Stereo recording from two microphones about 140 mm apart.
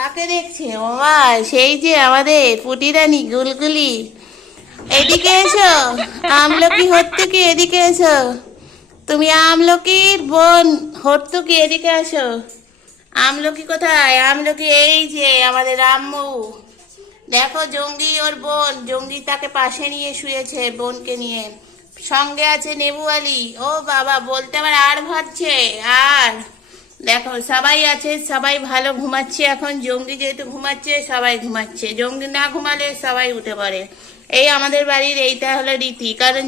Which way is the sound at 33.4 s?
Centre (ahead or behind).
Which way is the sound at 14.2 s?
20° right (ahead or behind).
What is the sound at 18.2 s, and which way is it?
A woman's voice, 20° right (ahead or behind).